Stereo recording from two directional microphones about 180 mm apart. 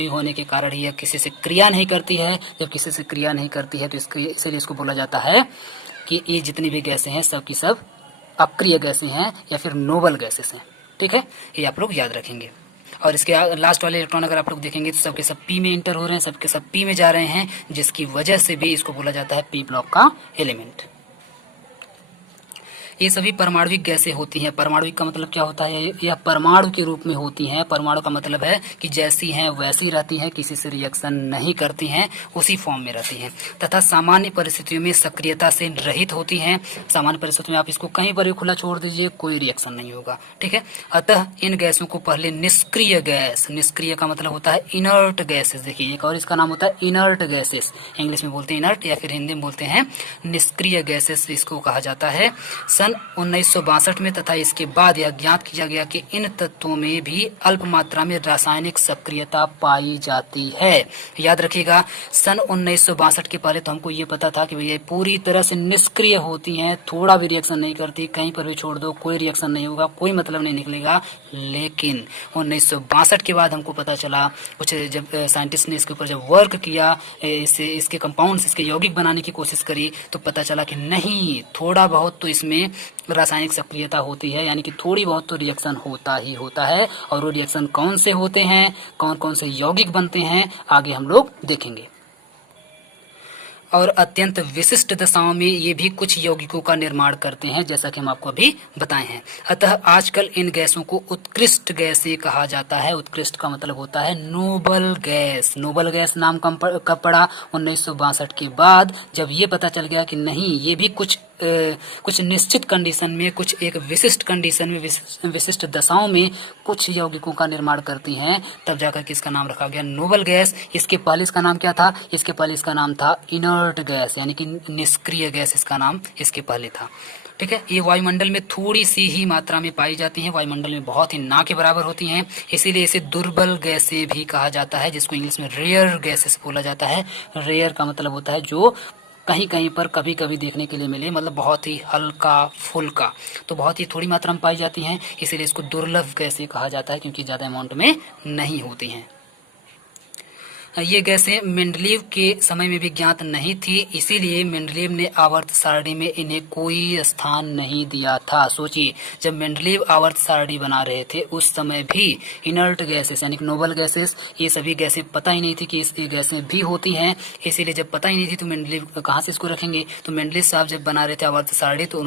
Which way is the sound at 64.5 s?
45° left (ahead or behind).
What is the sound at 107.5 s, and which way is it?
Speech, 25° left (ahead or behind).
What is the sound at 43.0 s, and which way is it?
Speech, 50° left (ahead or behind).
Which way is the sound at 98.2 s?
40° left (ahead or behind).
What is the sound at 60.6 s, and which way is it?
Speech, 40° left (ahead or behind).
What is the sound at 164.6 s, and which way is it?
Speech, 40° left (ahead or behind).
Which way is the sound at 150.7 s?
50° left (ahead or behind).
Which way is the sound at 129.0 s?
50° left (ahead or behind).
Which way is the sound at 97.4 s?
25° left (ahead or behind).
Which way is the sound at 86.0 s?
20° left (ahead or behind).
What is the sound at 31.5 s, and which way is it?
Speech, 40° left (ahead or behind).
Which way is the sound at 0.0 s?
35° left (ahead or behind).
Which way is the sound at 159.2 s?
45° left (ahead or behind).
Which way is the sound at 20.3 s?
40° left (ahead or behind).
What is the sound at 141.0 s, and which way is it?
Speech, 40° left (ahead or behind).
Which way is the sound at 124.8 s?
45° left (ahead or behind).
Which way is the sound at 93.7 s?
50° left (ahead or behind).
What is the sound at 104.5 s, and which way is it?
Speech, 45° left (ahead or behind).